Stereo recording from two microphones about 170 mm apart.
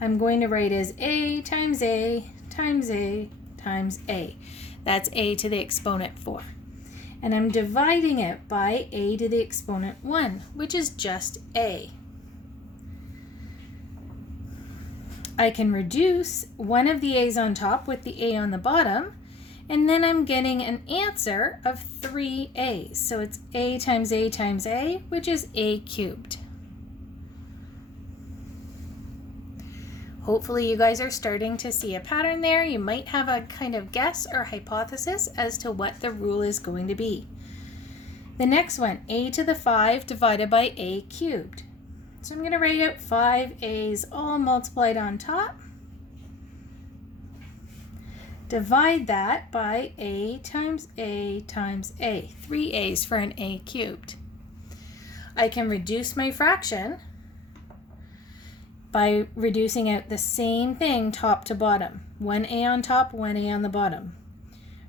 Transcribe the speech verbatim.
I'm going to write as a times a times a times a. That's a to the exponent four. And I'm dividing it by a to the exponent one, which is just a. I can reduce one of the a's on top with the a on the bottom, and then I'm getting an answer of three a's. So it's a times a times a, which is a cubed. Hopefully you guys are starting to see a pattern there. You might have a kind of guess or hypothesis as to what the rule is going to be. The next one, a to the five divided by a cubed. So I'm going to write out five a's all multiplied on top. Divide that by a times a times a. Three a's for an a cubed. I can reduce my fraction by reducing out the same thing top to bottom. One a on top, one a on the bottom.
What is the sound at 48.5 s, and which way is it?
A woman's voice, 45° left (ahead or behind).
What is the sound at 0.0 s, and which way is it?
A woman's voice, 45° left (ahead or behind).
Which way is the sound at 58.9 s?
35° left (ahead or behind).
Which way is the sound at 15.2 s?
35° left (ahead or behind).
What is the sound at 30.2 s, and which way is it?
A woman's voice, 20° left (ahead or behind).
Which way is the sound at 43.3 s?
45° left (ahead or behind).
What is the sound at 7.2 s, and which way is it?
A woman's voice, 45° left (ahead or behind).